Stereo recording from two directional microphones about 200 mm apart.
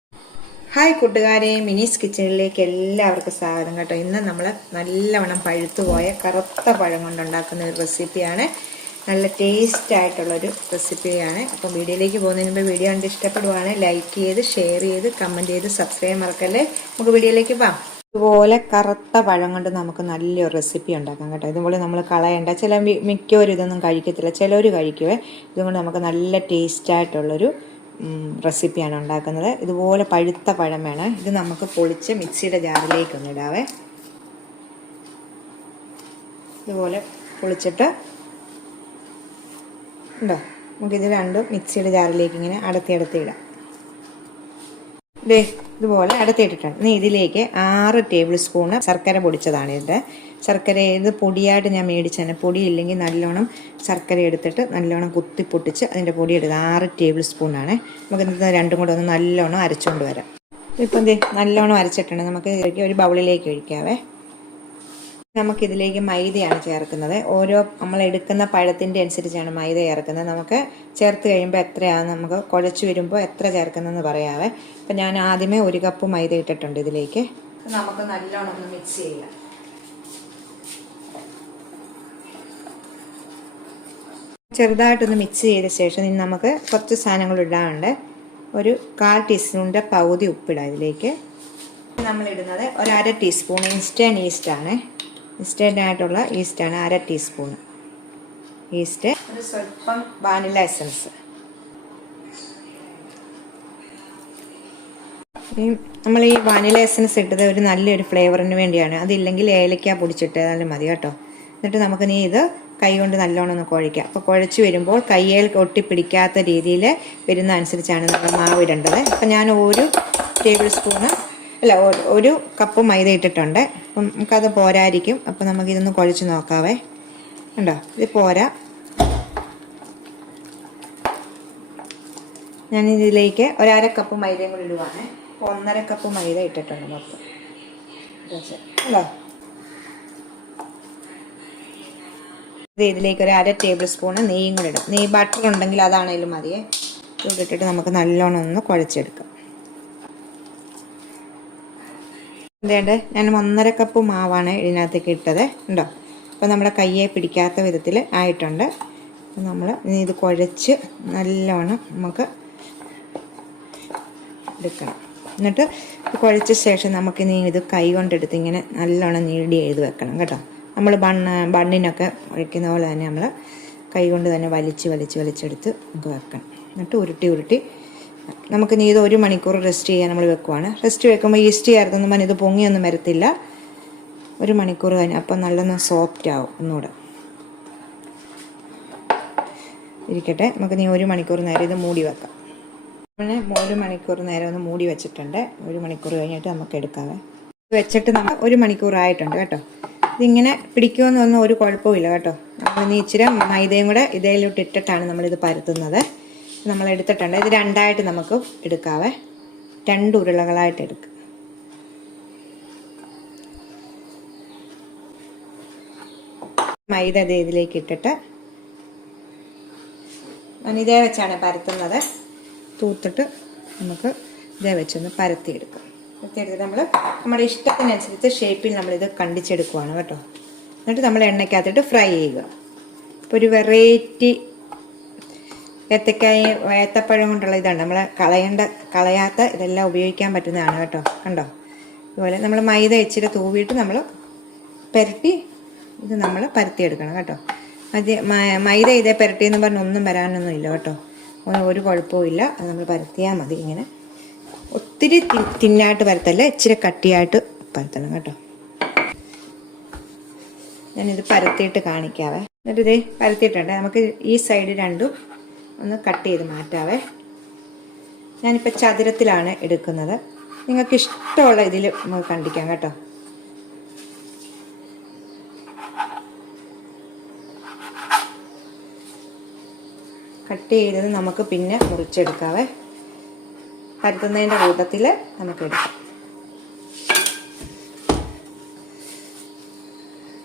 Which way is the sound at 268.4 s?
55° left (ahead or behind).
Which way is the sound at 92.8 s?
55° left (ahead or behind).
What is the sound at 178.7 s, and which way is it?
Speech, 45° left (ahead or behind).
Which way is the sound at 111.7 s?
50° left (ahead or behind).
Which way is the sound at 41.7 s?
50° left (ahead or behind).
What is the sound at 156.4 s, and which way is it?
A woman's voice, 45° left (ahead or behind).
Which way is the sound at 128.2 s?
50° left (ahead or behind).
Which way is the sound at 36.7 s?
35° left (ahead or behind).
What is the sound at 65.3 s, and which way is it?
Speech, 40° left (ahead or behind).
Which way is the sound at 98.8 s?
45° left (ahead or behind).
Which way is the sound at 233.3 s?
50° left (ahead or behind).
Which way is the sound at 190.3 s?
50° left (ahead or behind).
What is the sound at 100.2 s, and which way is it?
Speech, 55° left (ahead or behind).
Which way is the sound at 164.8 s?
50° left (ahead or behind).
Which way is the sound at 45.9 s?
50° left (ahead or behind).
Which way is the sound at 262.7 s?
50° left (ahead or behind).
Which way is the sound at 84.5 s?
50° left (ahead or behind).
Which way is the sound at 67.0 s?
45° left (ahead or behind).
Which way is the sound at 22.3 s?
30° left (ahead or behind).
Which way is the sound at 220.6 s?
55° left (ahead or behind).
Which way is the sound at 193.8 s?
45° left (ahead or behind).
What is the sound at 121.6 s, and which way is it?
A woman's voice, 50° left (ahead or behind).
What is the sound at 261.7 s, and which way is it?
Speech, 35° left (ahead or behind).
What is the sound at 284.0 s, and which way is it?
A woman's voice, 40° left (ahead or behind).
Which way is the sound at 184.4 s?
45° left (ahead or behind).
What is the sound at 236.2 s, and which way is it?
A woman's voice, 50° left (ahead or behind).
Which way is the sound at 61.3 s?
40° left (ahead or behind).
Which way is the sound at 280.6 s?
45° left (ahead or behind).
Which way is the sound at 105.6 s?
50° left (ahead or behind).